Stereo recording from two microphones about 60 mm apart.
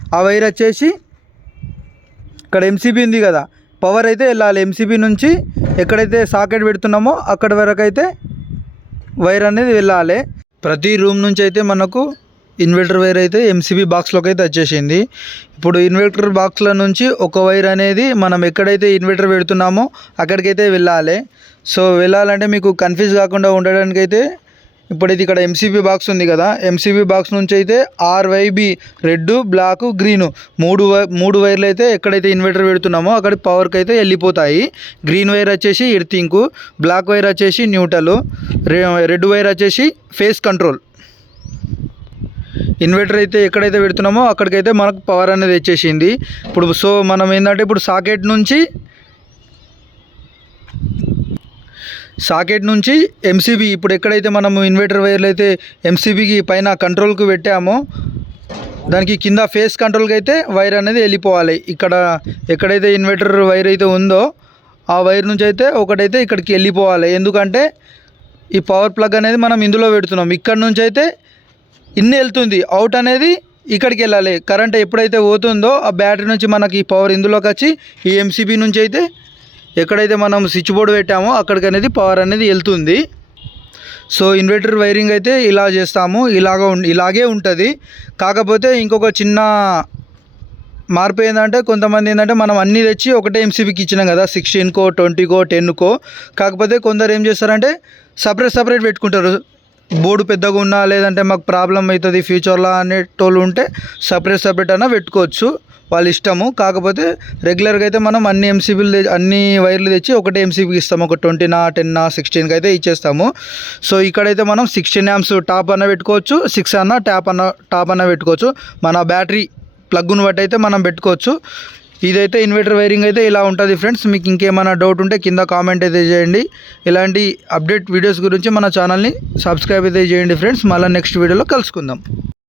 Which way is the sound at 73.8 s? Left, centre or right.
Right.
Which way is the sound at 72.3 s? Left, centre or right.
Right.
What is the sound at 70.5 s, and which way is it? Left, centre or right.
Speech, right.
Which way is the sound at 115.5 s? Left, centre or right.
Right.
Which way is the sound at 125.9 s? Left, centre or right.
Right.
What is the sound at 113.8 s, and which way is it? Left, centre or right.
Speech, right.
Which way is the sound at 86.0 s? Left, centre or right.
Right.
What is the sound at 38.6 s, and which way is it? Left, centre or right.
Speech, right.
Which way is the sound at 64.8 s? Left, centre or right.
Right.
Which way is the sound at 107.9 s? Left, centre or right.
Right.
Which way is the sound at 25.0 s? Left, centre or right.
Right.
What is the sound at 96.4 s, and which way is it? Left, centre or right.
A man's voice, right.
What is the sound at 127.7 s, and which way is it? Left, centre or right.
Speech, right.